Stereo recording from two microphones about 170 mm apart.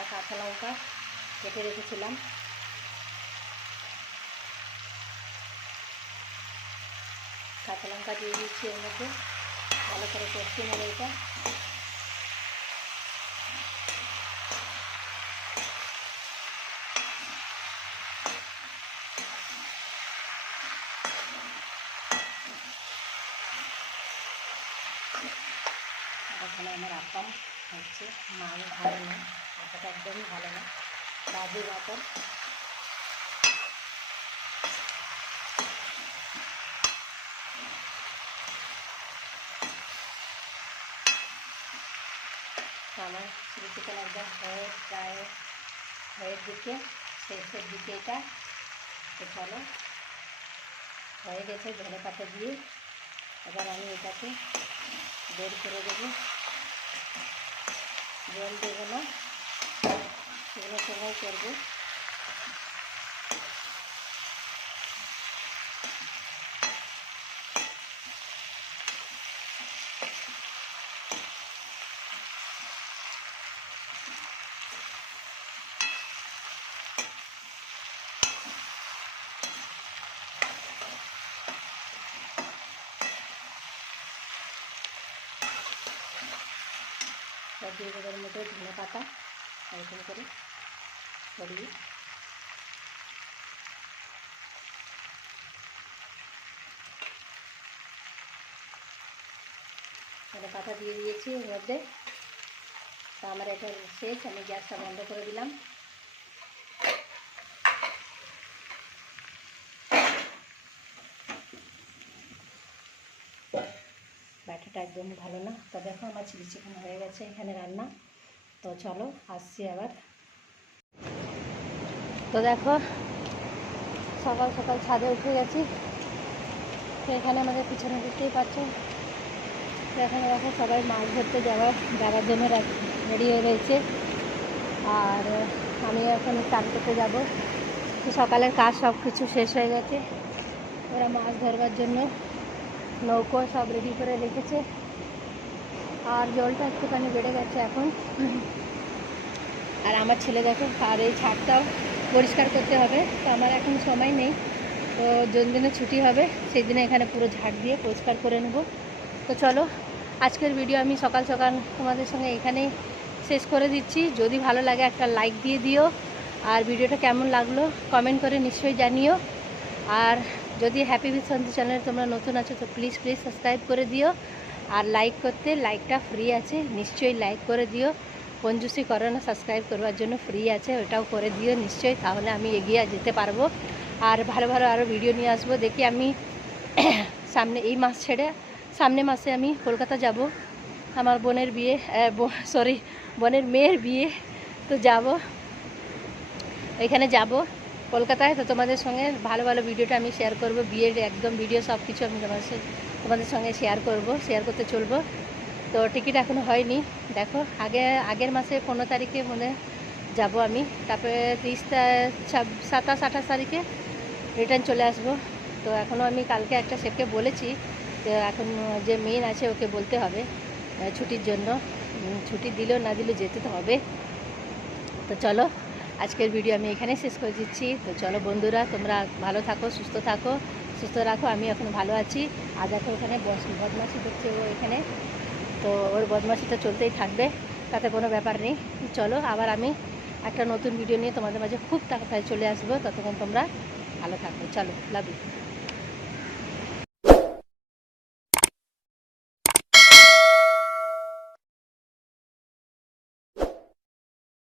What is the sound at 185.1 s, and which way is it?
Speech, centre (ahead or behind).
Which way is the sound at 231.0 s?
Centre (ahead or behind).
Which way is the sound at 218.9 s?
Centre (ahead or behind).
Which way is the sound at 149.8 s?
45° right (ahead or behind).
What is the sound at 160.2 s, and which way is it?
Speech, centre (ahead or behind).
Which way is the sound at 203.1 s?
Centre (ahead or behind).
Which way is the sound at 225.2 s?
Centre (ahead or behind).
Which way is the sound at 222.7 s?
Centre (ahead or behind).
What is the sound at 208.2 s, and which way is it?
Speech, centre (ahead or behind).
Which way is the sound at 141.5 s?
50° right (ahead or behind).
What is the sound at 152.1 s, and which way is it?
Speech, 60° right (ahead or behind).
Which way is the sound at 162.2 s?
5° right (ahead or behind).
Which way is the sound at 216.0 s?
5° left (ahead or behind).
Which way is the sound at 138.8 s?
10° right (ahead or behind).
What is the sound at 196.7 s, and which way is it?
Speech, centre (ahead or behind).